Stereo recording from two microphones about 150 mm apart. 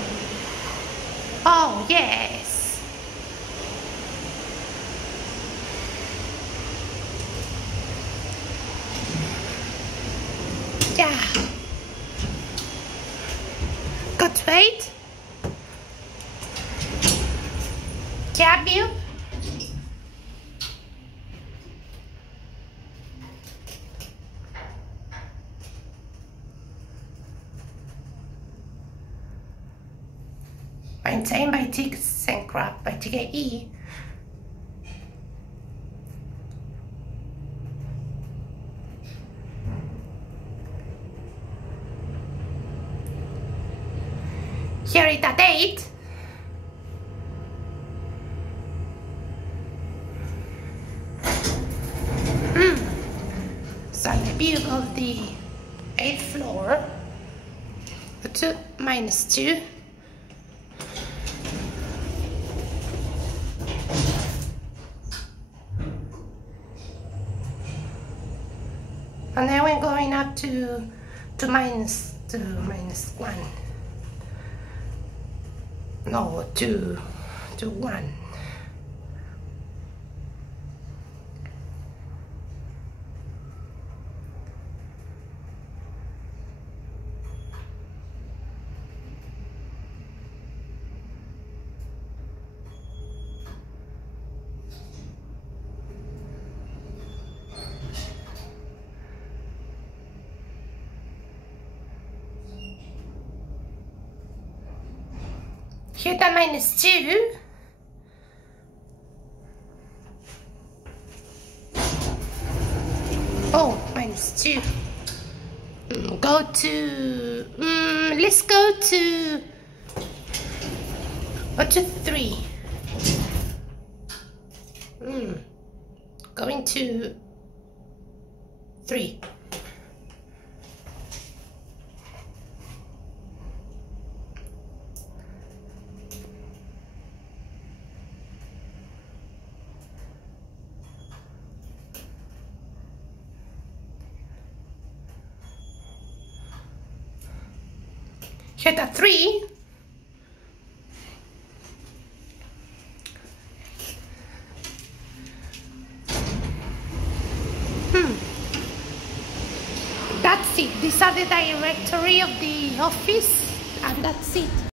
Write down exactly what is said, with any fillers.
Oh, yes. Ja. Good, wait. Yeah, Bill. Maintain by T Syncrop by T K E. Here is the date. Hmm. So the view of the eighth floor. Two minus two. And then we're going up to to minus two minus one. No, two to one. Here the minus two. Oh, minus two. Mm, go to. Mm, let's go to. Go to three. Mm, going to three. Hit a three. Hmm. That's it. These are the directory of the office, and that's it.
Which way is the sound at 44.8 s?
Centre (ahead or behind).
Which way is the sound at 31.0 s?
Centre (ahead or behind).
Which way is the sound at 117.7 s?
5° left (ahead or behind).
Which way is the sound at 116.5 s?
10° left (ahead or behind).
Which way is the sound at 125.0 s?
5° left (ahead or behind).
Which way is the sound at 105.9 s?
10° left (ahead or behind).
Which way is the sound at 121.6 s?
5° left (ahead or behind).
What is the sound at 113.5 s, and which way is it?
Music, 10° left (ahead or behind).